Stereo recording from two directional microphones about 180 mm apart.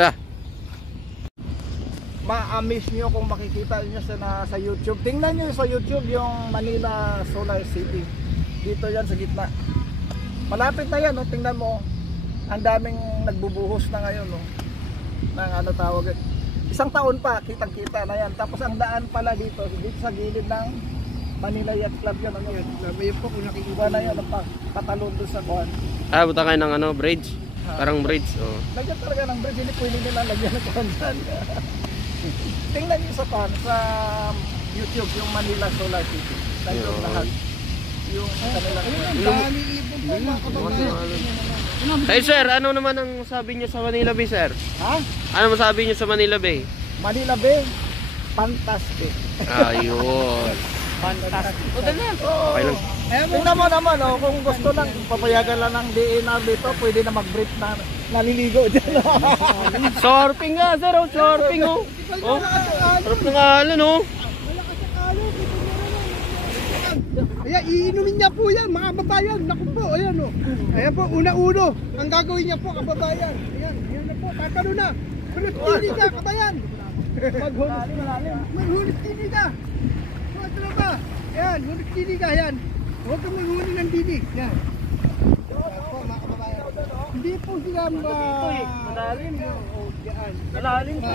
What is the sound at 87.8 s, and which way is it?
Speech, 55° left (ahead or behind).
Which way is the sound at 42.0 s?
Centre (ahead or behind).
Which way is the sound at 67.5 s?
40° left (ahead or behind).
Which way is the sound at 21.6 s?
30° right (ahead or behind).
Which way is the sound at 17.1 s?
15° right (ahead or behind).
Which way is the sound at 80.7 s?
45° left (ahead or behind).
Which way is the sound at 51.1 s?
15° right (ahead or behind).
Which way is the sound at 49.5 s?
Centre (ahead or behind).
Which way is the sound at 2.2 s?
5° right (ahead or behind).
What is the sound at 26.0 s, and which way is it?
Speech, centre (ahead or behind).